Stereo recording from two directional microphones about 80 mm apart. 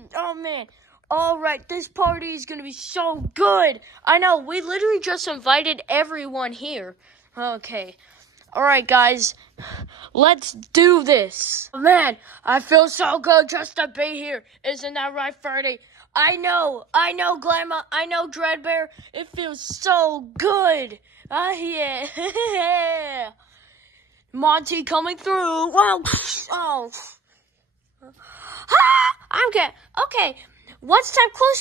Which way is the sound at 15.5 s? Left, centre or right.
Right.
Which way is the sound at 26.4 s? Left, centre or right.
Right.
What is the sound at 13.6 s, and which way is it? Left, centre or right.
A woman's voice, centre.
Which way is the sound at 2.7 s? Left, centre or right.
Centre.